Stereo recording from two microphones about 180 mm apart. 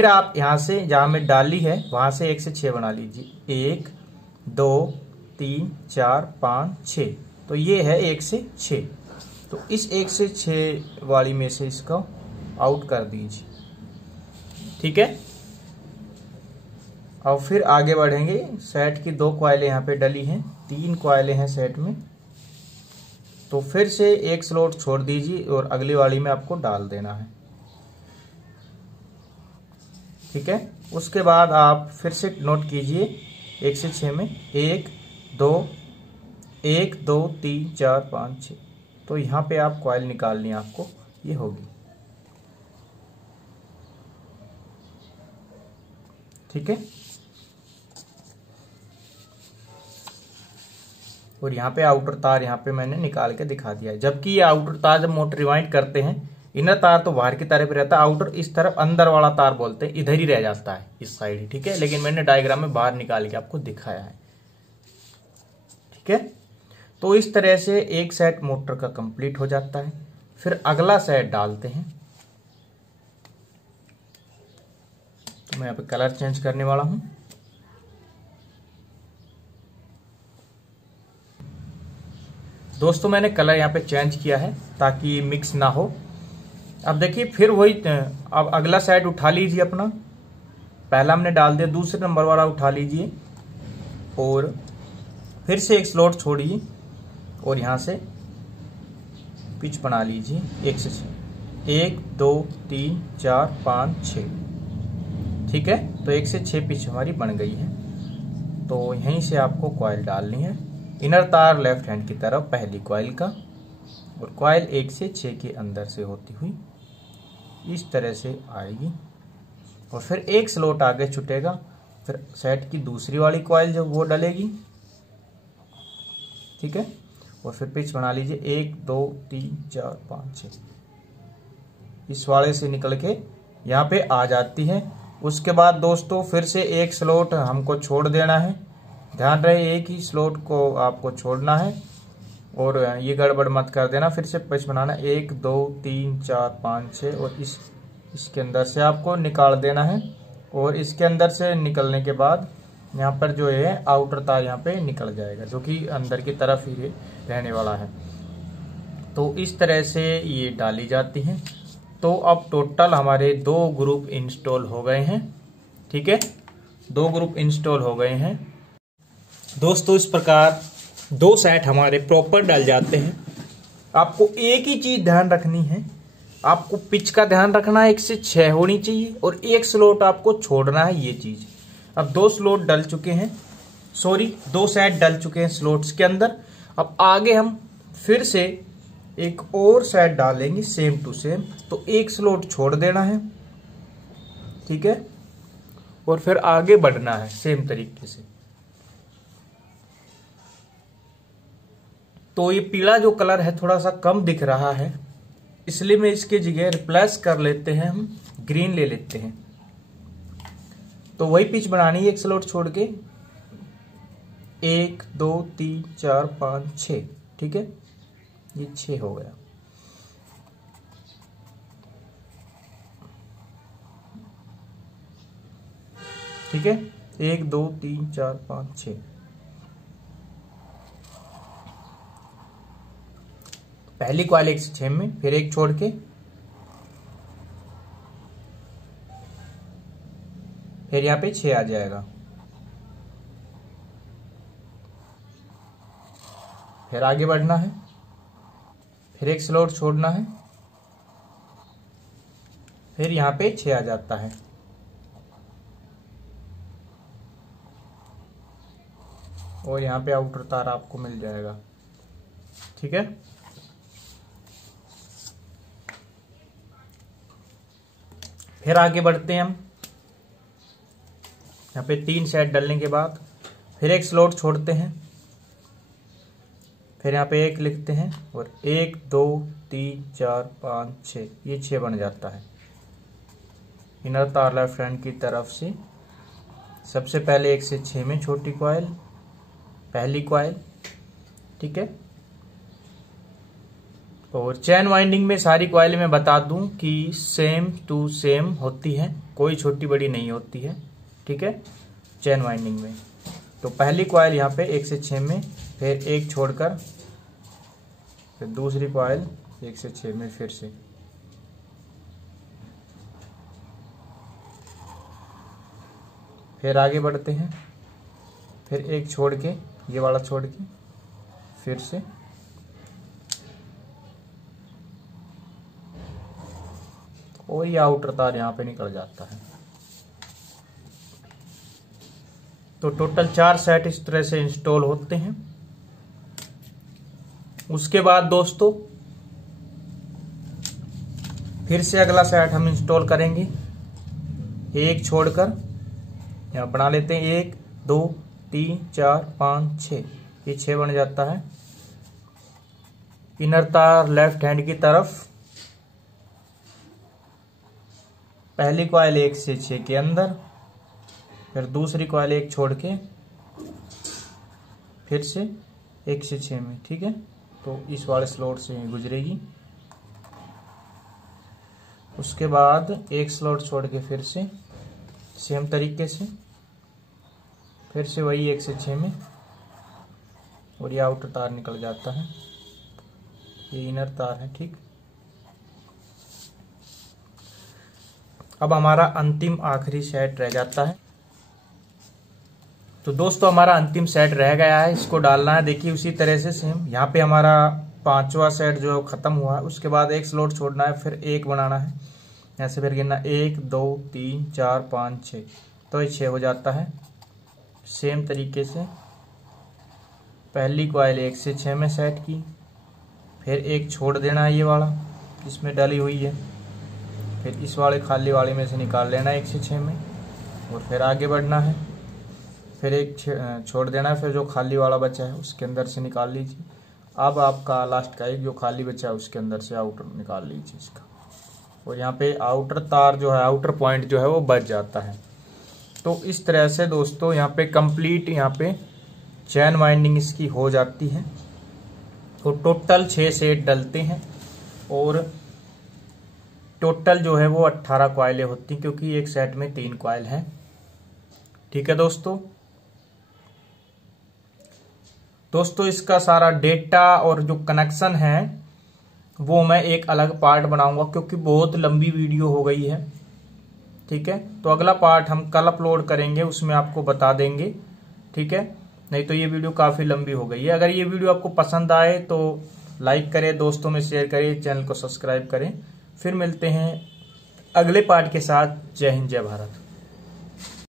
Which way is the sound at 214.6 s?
20° right (ahead or behind).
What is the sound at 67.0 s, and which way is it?
Speech, 10° right (ahead or behind).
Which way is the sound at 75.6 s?
5° right (ahead or behind).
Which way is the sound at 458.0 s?
15° right (ahead or behind).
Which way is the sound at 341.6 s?
15° right (ahead or behind).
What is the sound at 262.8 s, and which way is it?
Speech, 10° right (ahead or behind).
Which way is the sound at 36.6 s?
15° right (ahead or behind).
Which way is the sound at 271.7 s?
10° right (ahead or behind).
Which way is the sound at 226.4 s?
20° right (ahead or behind).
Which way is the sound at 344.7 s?
15° right (ahead or behind).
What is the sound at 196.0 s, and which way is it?
Speech, 10° right (ahead or behind).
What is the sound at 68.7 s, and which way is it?
A man's voice, 10° right (ahead or behind).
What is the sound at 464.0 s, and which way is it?
Speech, 20° right (ahead or behind).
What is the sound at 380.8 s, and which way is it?
Speech, 20° right (ahead or behind).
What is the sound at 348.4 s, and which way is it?
Speech, 15° right (ahead or behind).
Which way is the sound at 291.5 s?
10° right (ahead or behind).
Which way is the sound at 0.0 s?
15° right (ahead or behind).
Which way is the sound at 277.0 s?
15° right (ahead or behind).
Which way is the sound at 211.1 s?
20° right (ahead or behind).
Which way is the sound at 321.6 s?
15° right (ahead or behind).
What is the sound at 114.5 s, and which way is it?
Speech, 10° right (ahead or behind).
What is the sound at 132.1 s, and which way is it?
Speech, 20° right (ahead or behind).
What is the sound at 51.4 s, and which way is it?
Speech, 15° right (ahead or behind).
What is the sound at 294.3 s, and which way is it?
Speech, 10° right (ahead or behind).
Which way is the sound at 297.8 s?
5° right (ahead or behind).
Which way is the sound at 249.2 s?
20° right (ahead or behind).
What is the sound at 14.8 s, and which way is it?
Speech, 5° right (ahead or behind).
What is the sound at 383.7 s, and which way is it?
Speech, 15° right (ahead or behind).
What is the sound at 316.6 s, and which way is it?
Speech, 15° right (ahead or behind).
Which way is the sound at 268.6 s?
10° right (ahead or behind).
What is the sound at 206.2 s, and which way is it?
Speech, 5° right (ahead or behind).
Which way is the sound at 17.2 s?
20° right (ahead or behind).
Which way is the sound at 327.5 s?
20° right (ahead or behind).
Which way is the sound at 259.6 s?
20° right (ahead or behind).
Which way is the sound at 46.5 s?
15° right (ahead or behind).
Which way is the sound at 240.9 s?
20° right (ahead or behind).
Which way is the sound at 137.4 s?
15° right (ahead or behind).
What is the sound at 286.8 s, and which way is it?
Speech, 15° right (ahead or behind).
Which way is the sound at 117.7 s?
15° right (ahead or behind).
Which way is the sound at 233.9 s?
15° right (ahead or behind).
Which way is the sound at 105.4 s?
10° right (ahead or behind).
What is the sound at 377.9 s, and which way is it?
Speech, 20° right (ahead or behind).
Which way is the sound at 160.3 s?
10° right (ahead or behind).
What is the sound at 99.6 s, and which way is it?
Speech, 15° right (ahead or behind).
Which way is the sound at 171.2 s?
45° right (ahead or behind).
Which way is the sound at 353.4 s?
15° right (ahead or behind).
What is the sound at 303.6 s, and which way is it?
Speech, 10° right (ahead or behind).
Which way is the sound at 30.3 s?
15° right (ahead or behind).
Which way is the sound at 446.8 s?
15° right (ahead or behind).